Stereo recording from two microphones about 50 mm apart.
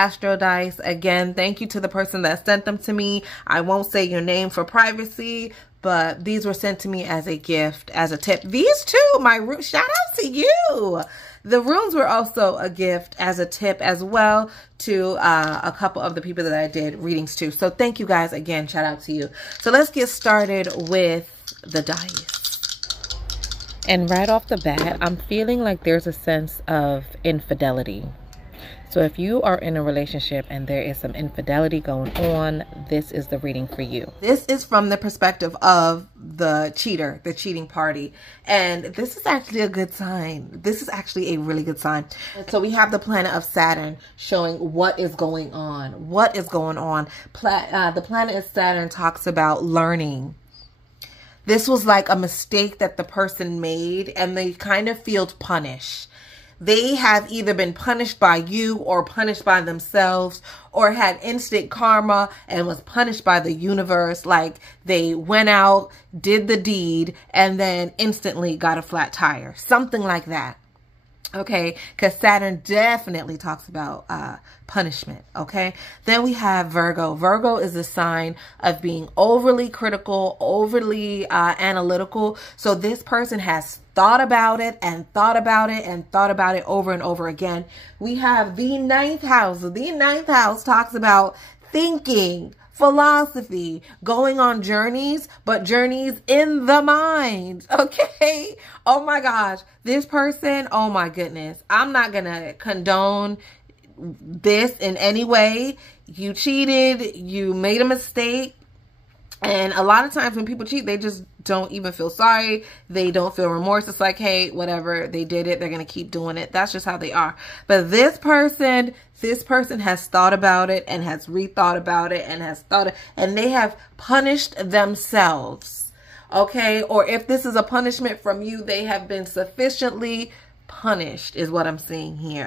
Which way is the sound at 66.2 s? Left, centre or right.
Right.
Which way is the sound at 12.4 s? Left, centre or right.
Right.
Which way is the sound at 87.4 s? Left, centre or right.
Right.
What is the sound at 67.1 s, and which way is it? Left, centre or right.
Speech, right.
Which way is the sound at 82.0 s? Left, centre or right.
Centre.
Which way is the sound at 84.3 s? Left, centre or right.
Right.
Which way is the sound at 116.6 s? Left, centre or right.
Centre.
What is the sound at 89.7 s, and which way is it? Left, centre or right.
A woman's voice, right.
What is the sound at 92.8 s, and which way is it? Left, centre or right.
Speech, right.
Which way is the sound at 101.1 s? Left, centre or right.
Centre.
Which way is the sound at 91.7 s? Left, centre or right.
Right.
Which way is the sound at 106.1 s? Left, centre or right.
Right.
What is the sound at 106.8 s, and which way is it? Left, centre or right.
A woman's voice, right.